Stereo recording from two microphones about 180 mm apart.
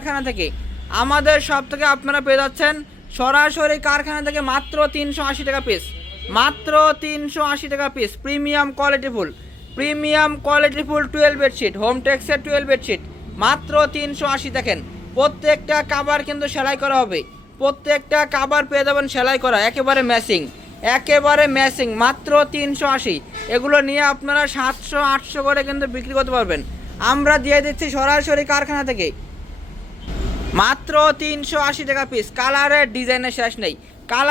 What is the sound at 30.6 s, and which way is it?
Speech, 10° right (ahead or behind).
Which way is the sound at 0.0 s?
10° right (ahead or behind).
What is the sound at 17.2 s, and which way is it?
A man's voice, 5° right (ahead or behind).